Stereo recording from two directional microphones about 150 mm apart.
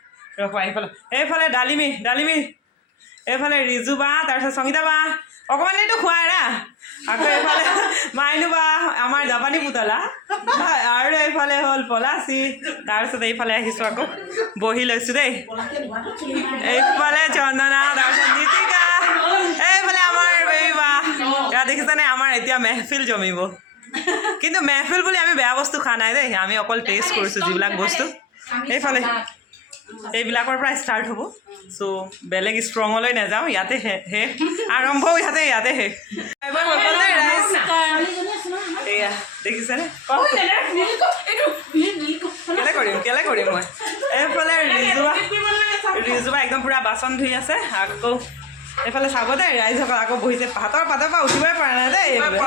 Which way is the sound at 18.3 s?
20° right (ahead or behind).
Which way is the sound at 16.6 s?
Centre (ahead or behind).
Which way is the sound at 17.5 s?
5° right (ahead or behind).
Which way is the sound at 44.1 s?
20° left (ahead or behind).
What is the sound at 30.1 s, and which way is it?
Speech, 5° left (ahead or behind).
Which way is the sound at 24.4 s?
25° right (ahead or behind).